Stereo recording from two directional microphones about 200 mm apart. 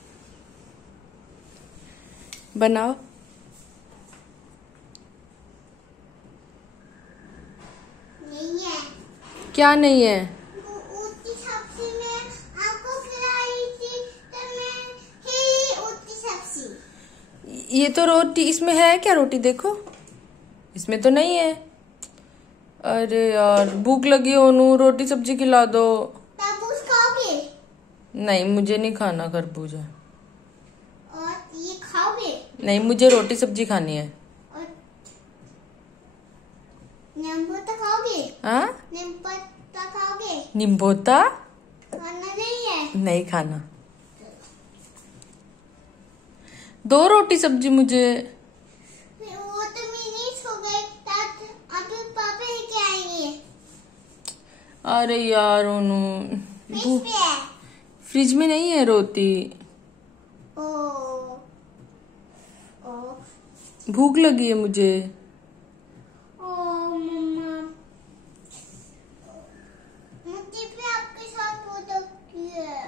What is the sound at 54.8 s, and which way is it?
Speech, 5° right (ahead or behind).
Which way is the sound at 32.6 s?
Centre (ahead or behind).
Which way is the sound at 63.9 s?
15° right (ahead or behind).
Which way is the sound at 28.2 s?
Centre (ahead or behind).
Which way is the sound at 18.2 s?
Centre (ahead or behind).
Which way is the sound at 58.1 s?
Centre (ahead or behind).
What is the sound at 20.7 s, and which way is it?
Speech, centre (ahead or behind).